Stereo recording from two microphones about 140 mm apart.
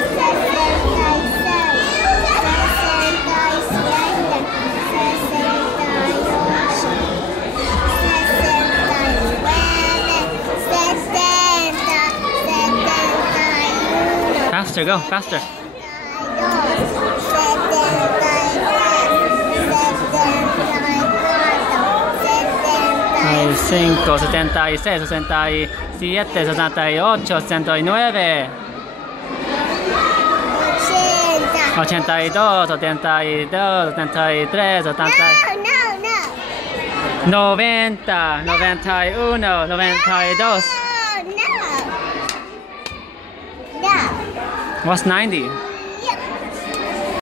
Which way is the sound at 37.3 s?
15° right (ahead or behind).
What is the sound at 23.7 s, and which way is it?
Speech, 15° right (ahead or behind).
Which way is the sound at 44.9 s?
20° right (ahead or behind).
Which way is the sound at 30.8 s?
25° right (ahead or behind).